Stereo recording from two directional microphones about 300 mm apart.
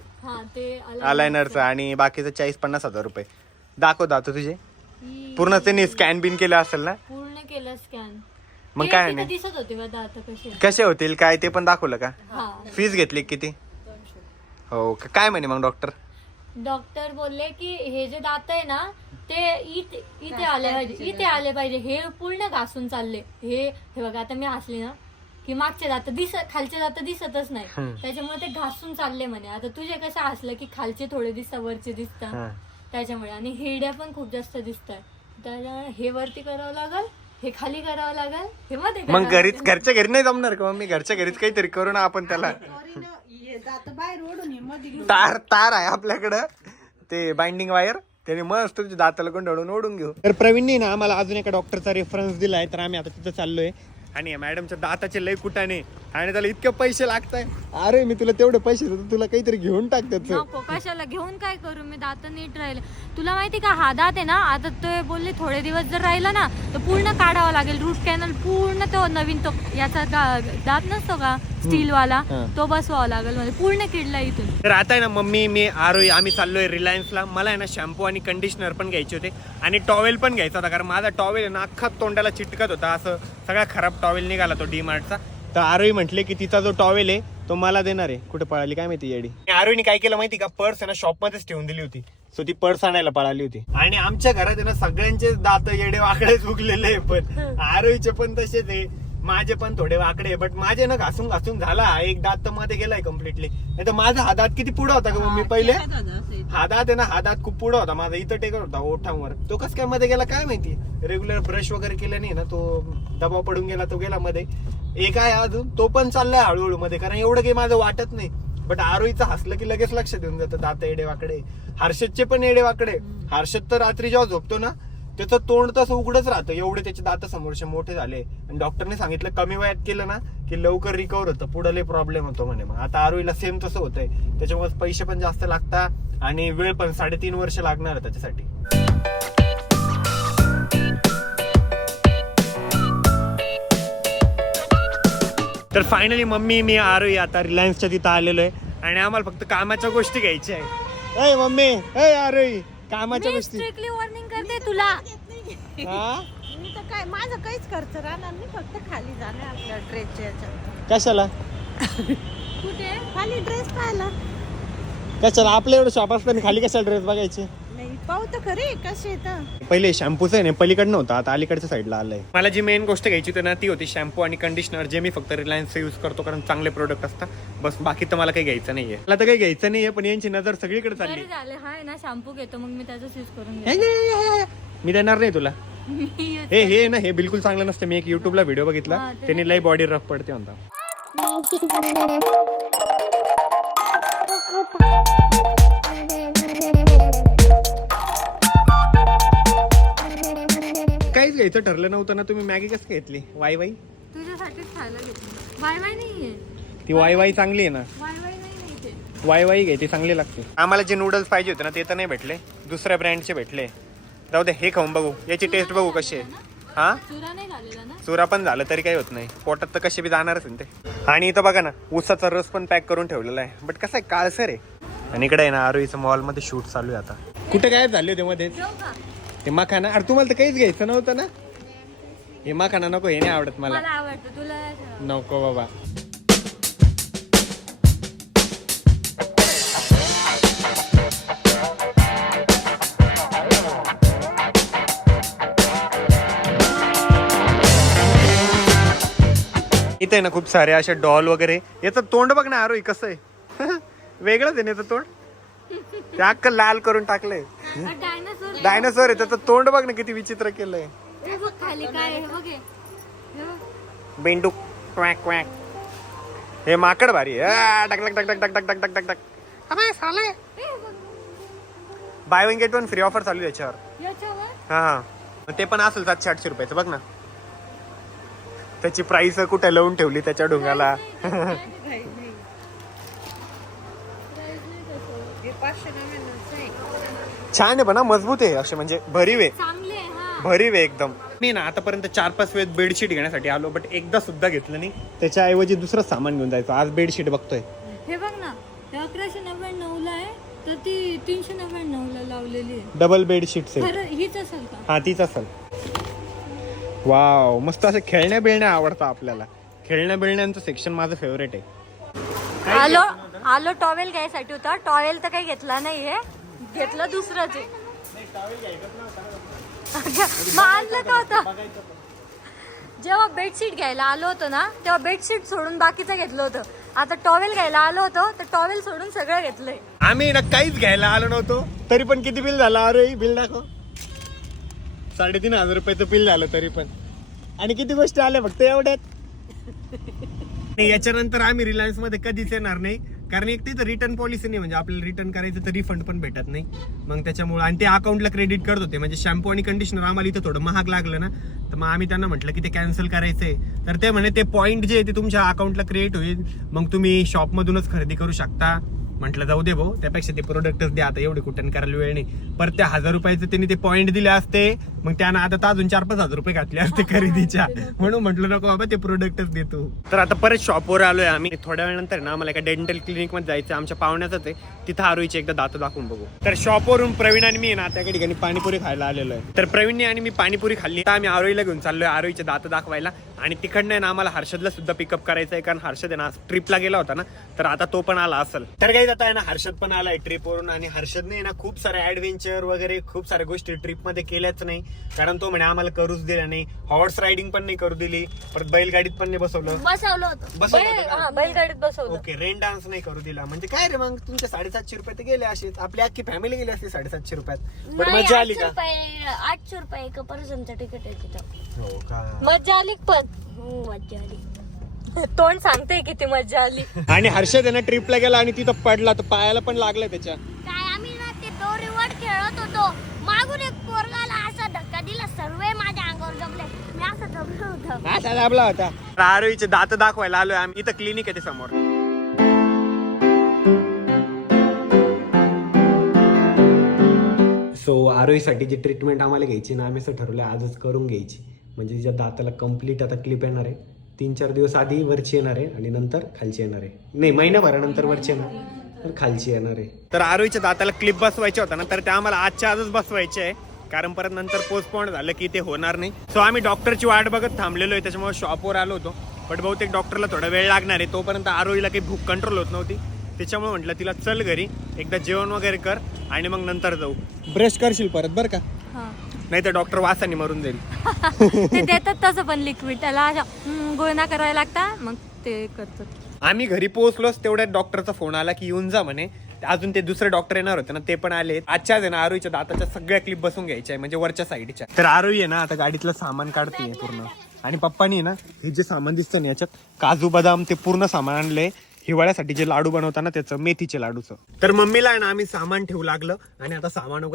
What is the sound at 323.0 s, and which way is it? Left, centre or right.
A woman's voice, centre.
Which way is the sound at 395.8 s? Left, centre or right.
Left.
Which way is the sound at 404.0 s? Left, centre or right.
Left.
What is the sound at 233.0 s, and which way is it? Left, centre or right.
Speech, centre.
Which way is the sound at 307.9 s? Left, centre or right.
Centre.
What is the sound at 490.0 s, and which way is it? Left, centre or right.
Speech, centre.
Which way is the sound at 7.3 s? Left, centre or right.
Left.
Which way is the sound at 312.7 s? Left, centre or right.
Centre.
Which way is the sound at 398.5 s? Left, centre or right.
Left.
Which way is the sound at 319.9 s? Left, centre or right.
Centre.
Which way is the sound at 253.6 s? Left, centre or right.
Centre.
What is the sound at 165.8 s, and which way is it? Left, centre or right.
Speech, centre.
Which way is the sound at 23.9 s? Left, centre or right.
Centre.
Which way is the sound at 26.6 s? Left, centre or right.
Centre.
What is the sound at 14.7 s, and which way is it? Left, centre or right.
A man's voice, centre.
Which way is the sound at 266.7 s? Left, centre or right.
Centre.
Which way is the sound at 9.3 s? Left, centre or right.
Left.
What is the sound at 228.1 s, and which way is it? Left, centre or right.
Speech, centre.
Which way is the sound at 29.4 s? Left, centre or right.
Centre.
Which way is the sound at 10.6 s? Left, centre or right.
Centre.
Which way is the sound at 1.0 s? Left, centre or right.
Centre.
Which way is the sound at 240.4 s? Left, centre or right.
Centre.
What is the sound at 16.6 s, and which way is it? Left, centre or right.
A woman's voice, centre.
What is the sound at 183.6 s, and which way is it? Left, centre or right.
Speech, centre.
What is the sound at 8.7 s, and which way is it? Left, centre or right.
A man's voice, centre.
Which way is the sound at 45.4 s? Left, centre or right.
Centre.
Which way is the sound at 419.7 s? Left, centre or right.
Centre.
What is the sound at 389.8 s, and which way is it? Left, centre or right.
Speech, left.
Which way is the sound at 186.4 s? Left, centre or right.
Centre.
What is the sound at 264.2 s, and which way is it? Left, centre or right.
Speech, centre.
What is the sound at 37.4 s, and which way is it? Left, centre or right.
A man's voice, centre.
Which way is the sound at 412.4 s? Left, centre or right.
Centre.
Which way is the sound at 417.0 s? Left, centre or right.
Centre.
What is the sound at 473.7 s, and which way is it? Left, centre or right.
Speech, centre.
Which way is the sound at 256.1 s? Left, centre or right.
Centre.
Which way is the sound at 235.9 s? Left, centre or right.
Centre.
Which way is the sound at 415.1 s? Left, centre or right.
Centre.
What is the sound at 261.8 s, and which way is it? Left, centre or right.
Speech, left.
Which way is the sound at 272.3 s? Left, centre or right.
Centre.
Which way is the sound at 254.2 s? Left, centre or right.
Centre.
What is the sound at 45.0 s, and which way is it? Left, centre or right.
A man's voice, centre.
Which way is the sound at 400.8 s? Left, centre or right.
Centre.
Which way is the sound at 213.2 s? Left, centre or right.
Centre.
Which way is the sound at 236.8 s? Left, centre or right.
Centre.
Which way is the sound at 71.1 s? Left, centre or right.
Centre.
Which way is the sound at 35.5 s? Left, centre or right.
Centre.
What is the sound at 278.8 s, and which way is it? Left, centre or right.
Speech, centre.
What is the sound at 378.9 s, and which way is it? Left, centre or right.
Speech, centre.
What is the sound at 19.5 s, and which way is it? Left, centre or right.
Speech, centre.